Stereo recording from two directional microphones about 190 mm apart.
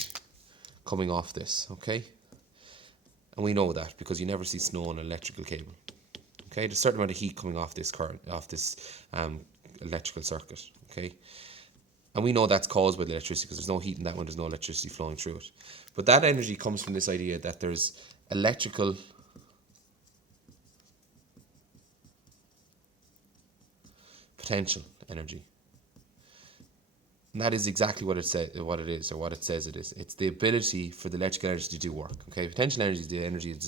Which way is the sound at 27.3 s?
30° right (ahead or behind).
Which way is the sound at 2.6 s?
25° right (ahead or behind).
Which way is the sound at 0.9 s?
25° right (ahead or behind).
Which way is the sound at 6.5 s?
35° right (ahead or behind).